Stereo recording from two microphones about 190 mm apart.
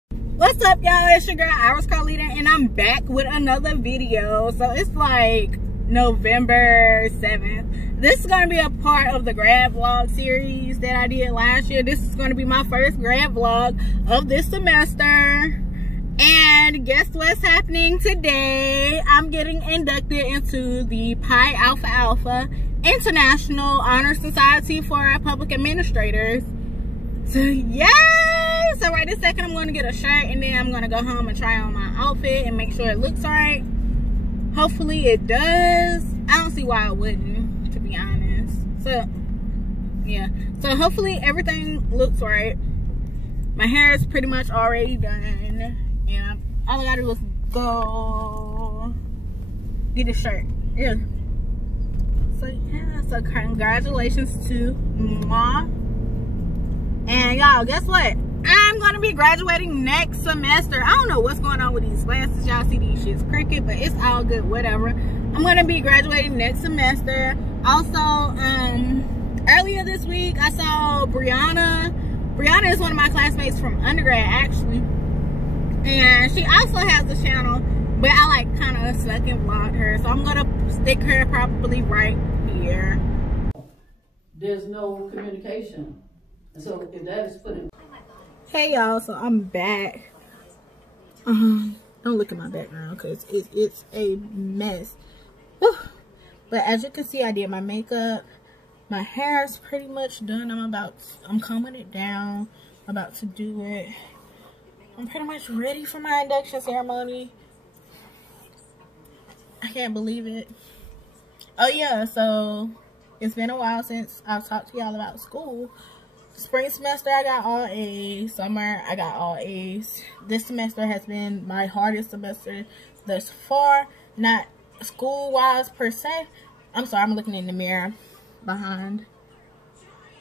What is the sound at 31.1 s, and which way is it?
Speech, 10° left (ahead or behind).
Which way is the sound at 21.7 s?
5° left (ahead or behind).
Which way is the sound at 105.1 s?
20° left (ahead or behind).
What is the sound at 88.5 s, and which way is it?
Speech, 15° left (ahead or behind).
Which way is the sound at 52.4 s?
15° left (ahead or behind).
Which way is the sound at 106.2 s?
Centre (ahead or behind).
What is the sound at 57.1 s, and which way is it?
Speech, 10° left (ahead or behind).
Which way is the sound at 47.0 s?
15° left (ahead or behind).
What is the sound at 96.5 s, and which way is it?
Speech, 15° left (ahead or behind).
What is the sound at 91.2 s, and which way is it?
Speech, 15° left (ahead or behind).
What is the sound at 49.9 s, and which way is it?
Speech, 15° left (ahead or behind).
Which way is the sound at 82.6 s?
10° left (ahead or behind).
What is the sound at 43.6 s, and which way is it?
Speech, 5° left (ahead or behind).